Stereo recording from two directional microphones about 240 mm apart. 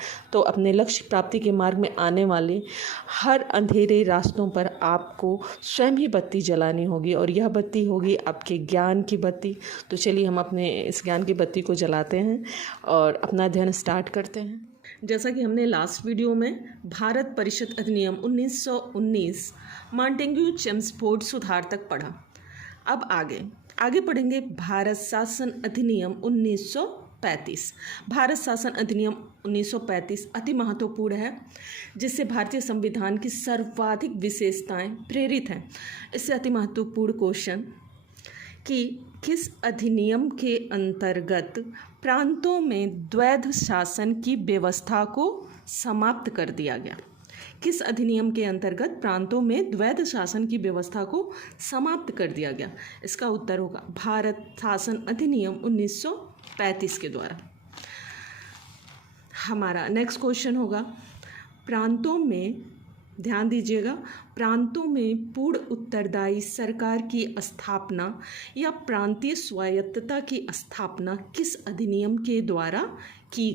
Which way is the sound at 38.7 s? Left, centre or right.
Right.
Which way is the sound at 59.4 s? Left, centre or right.
Right.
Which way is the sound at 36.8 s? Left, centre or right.
Right.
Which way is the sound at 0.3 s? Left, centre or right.
Right.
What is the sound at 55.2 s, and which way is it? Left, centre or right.
A woman's voice, right.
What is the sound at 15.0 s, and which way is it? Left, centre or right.
Speech, right.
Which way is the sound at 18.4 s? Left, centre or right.
Right.